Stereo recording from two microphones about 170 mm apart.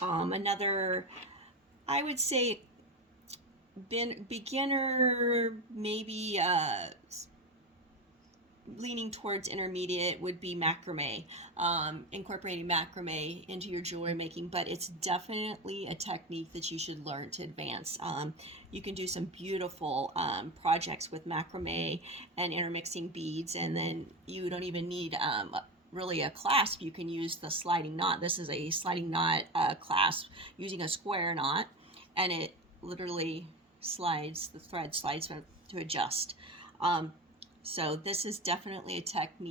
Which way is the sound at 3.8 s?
35° right (ahead or behind).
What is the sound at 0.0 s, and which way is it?
Speech, 40° right (ahead or behind).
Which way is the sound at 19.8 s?
40° right (ahead or behind).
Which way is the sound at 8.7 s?
40° right (ahead or behind).